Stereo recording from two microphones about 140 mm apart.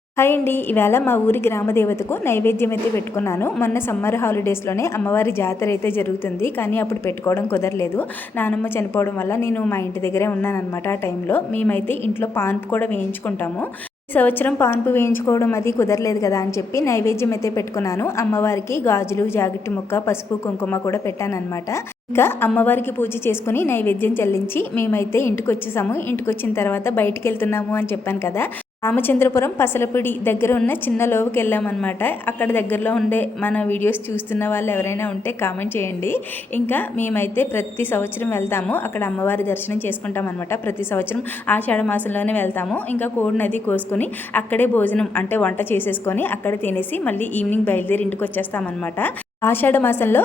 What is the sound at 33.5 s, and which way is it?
A woman's voice, 10° left (ahead or behind).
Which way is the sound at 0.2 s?
15° left (ahead or behind).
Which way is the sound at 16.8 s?
20° left (ahead or behind).